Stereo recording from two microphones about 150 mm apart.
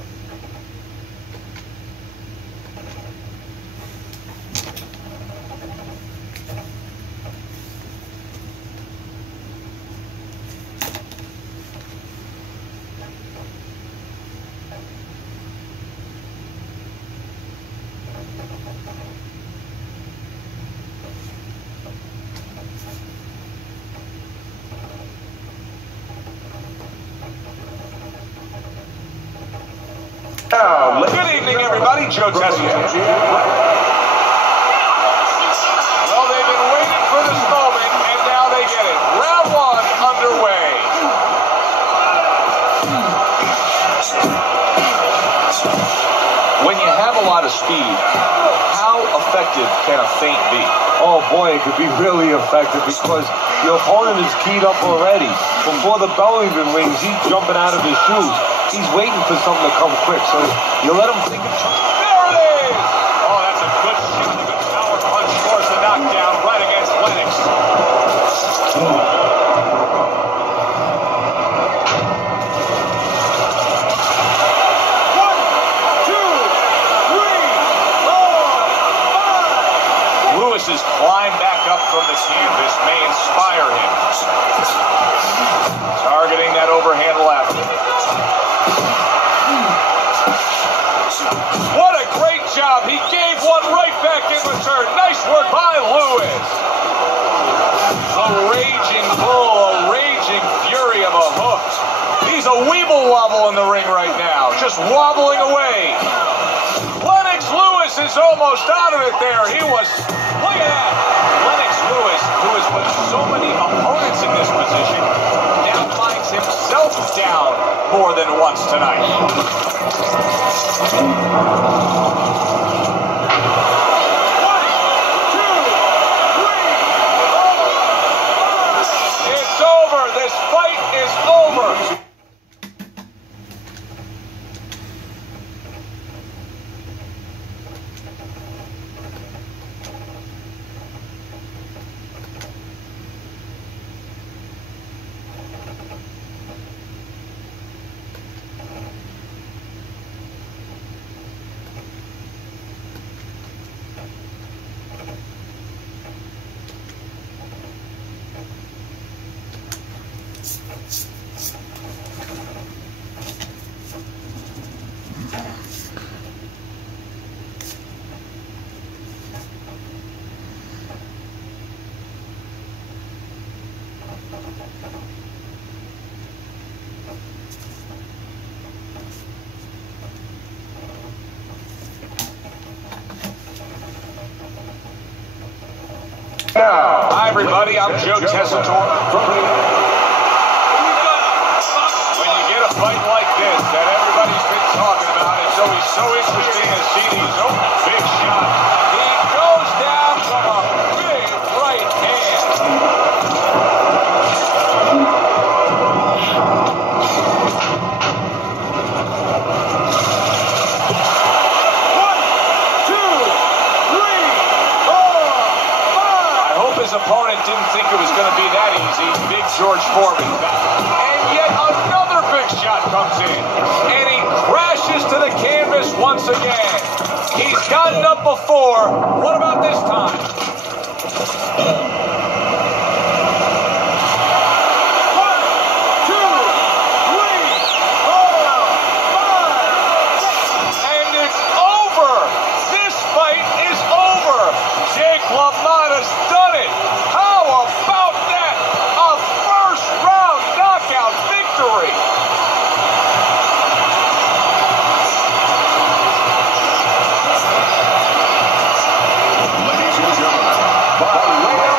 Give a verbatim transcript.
Good evening, everybody. Joe Tessitore. Well, they've been waiting for this moment, and now they get it. Round one underway. When you have a lot of speed, how effective can a feint be? Oh, boy, it could be really effective because your opponent is keyed up already. Before the bell even rings, he's jumping out of his shoes. He's waiting for something to come quick, so you let him think it's... There it is! Oh, that's a good shot. A good power punch scores the knockdown right against Lennox. One, two, three, four, five. Lewis's climb back up from the canvas may inspire him. Targeting that overhand left. What a great job. He gave one right back in return. Nice work by Lewis. A raging bull, a raging fury of a hook. He's a weeble wobble in the ring right now, just wobbling away. Lennox Lewis is almost out of it there. He was, look at that. Lennox Lewis, who has put so many opponents in this position, now finds himself down more than once tonight. It's over. This fight is over. Hi, everybody. I'm Joe Tessitore. When you get a fight like this that everybody's been talking about, it's always so interesting to see these oh, big shots. He goes down from a big right hand. His opponent didn't think it was going to be that easy. Big George Foreman. And yet another big shot comes in. And he crashes to the canvas once again. He's gotten up before. What about this time? One, two, three, four, five. And it's over. This fight is over. Jake LaMotta's done it. How about that? A first round knockout victory. Ladies and gentlemen, by way of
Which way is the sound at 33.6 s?
15° right (ahead or behind).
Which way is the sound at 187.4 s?
15° right (ahead or behind).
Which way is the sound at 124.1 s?
15° right (ahead or behind).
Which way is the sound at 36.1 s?
15° right (ahead or behind).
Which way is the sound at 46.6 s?
15° right (ahead or behind).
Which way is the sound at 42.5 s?
15° right (ahead or behind).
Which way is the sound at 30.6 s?
15° right (ahead or behind).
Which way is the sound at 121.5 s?
15° right (ahead or behind).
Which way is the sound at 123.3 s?
15° right (ahead or behind).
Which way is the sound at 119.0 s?
15° right (ahead or behind).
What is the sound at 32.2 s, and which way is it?
Speech, 15° right (ahead or behind).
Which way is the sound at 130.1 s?
15° right (ahead or behind).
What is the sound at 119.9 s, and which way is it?
Music, 15° right (ahead or behind).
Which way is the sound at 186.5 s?
15° right (ahead or behind).